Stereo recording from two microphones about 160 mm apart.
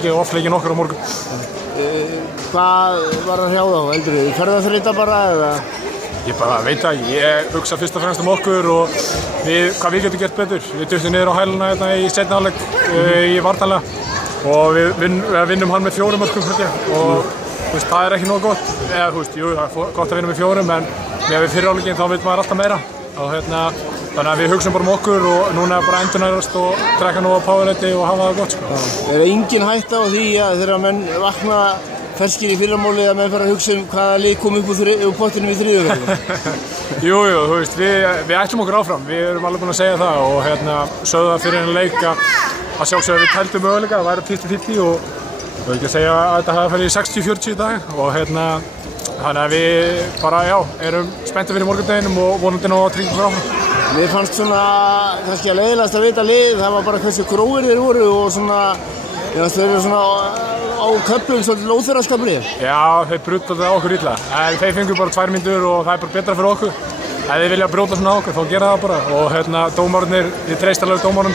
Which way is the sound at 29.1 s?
40° left (ahead or behind).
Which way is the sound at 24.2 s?
Centre (ahead or behind).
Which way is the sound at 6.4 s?
5° left (ahead or behind).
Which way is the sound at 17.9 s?
Centre (ahead or behind).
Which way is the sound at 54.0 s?
35° left (ahead or behind).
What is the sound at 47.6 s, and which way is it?
A man's voice, 5° left (ahead or behind).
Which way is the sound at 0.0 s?
5° left (ahead or behind).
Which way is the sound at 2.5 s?
40° left (ahead or behind).